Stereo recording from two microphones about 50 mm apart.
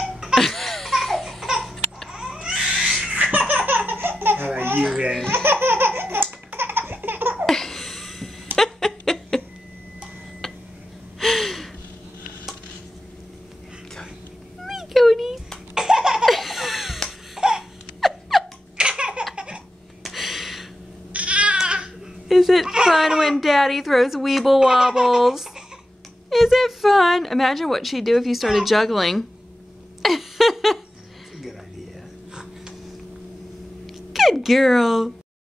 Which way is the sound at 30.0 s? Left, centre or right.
Centre.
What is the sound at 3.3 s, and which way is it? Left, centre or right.
Laughter, right.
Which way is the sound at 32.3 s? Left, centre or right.
Centre.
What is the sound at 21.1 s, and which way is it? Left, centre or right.
Goat, right.